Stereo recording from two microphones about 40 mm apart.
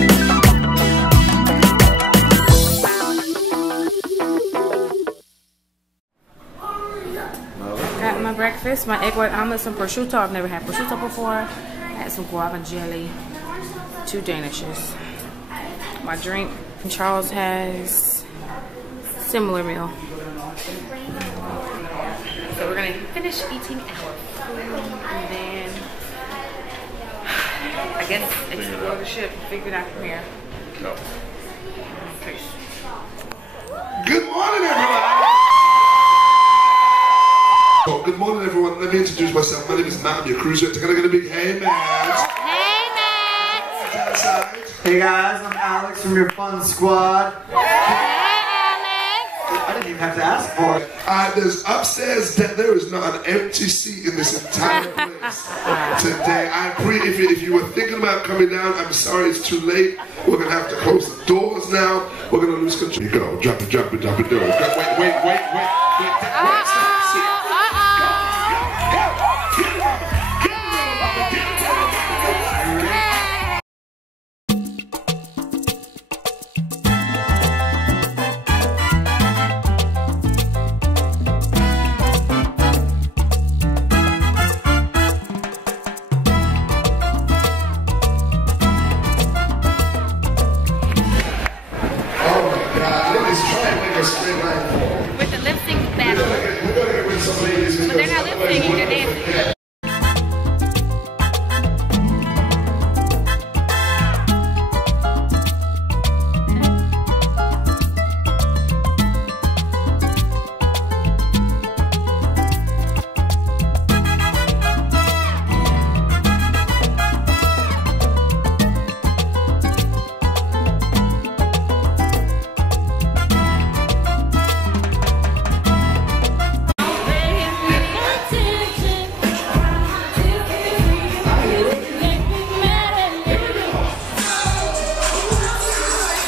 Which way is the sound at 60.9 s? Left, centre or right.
Right.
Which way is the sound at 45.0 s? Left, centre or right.
Right.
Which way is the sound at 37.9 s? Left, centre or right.
Right.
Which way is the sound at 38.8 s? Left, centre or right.
Right.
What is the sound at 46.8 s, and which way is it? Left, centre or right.
Speech, right.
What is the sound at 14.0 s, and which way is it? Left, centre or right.
A woman's voice, centre.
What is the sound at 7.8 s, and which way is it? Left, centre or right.
Speech, centre.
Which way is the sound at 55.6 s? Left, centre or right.
Centre.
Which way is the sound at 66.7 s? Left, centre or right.
Centre.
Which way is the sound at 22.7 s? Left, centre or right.
Centre.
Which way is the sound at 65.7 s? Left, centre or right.
Right.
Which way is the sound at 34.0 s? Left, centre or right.
Right.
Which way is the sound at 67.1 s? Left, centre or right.
Centre.